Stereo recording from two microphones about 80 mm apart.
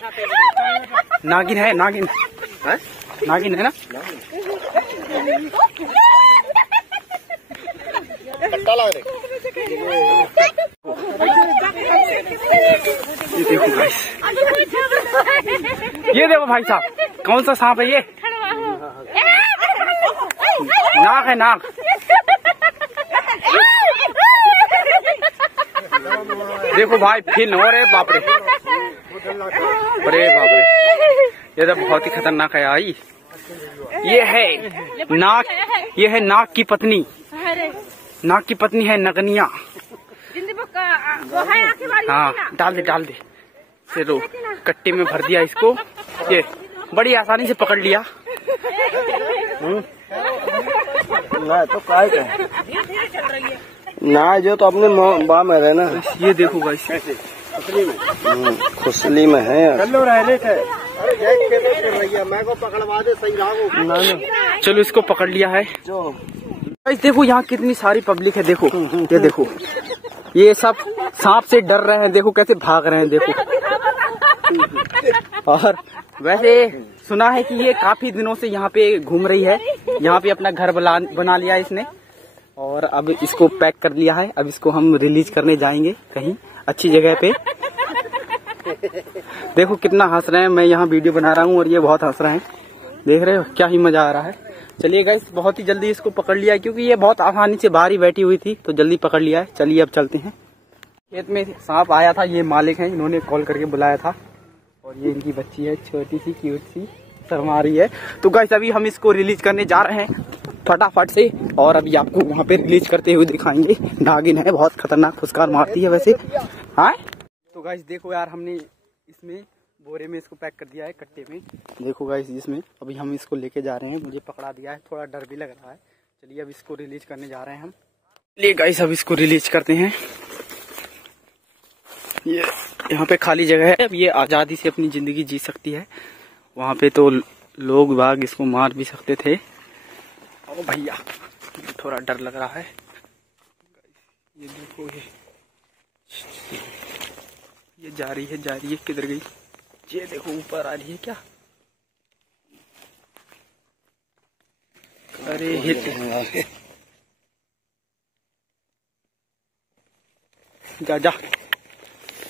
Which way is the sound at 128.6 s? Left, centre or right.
Left.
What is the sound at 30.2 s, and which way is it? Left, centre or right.
Speech, left.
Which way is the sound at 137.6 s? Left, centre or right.
Left.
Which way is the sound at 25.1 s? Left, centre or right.
Left.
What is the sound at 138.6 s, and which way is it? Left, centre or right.
Speech, left.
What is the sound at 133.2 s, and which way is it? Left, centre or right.
Speech, left.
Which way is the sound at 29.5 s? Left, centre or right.
Right.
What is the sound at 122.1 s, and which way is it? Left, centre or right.
Speech, centre.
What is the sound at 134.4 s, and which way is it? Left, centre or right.
Speech, left.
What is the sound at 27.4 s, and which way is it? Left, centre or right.
Speech, left.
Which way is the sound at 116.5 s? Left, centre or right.
Left.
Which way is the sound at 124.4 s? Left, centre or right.
Centre.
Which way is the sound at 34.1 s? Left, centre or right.
Left.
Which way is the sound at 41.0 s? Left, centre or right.
Centre.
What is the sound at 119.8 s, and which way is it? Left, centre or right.
Speech, right.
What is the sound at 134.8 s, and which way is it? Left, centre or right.
Speech, left.